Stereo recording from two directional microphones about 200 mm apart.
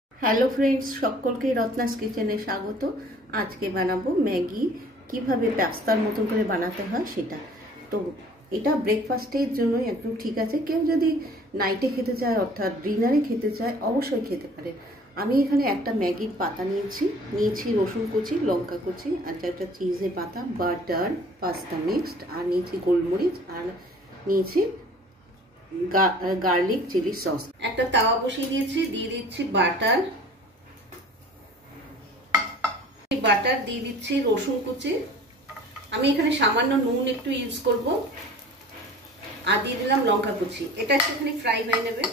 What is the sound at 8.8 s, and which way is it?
A woman's voice, 50° right (ahead or behind).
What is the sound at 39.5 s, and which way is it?
A woman's voice, 60° right (ahead or behind).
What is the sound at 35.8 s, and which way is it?
A woman's voice, 60° right (ahead or behind).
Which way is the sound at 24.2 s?
45° right (ahead or behind).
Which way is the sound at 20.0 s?
45° right (ahead or behind).